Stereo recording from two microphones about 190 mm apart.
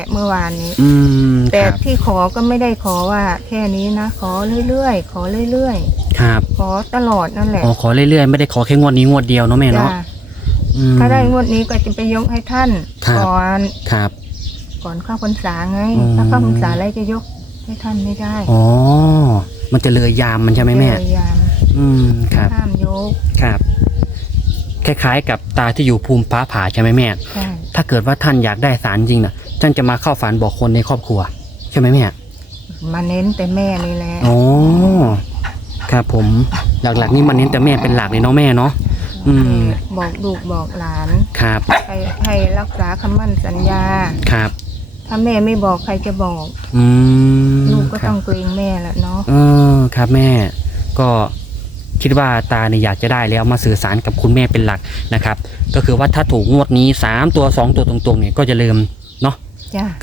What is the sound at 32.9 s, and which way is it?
Speech, 5° right (ahead or behind).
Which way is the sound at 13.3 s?
5° right (ahead or behind).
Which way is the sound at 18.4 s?
15° left (ahead or behind).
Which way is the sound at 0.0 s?
5° right (ahead or behind).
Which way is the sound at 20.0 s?
15° left (ahead or behind).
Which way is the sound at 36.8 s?
20° left (ahead or behind).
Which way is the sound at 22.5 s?
5° right (ahead or behind).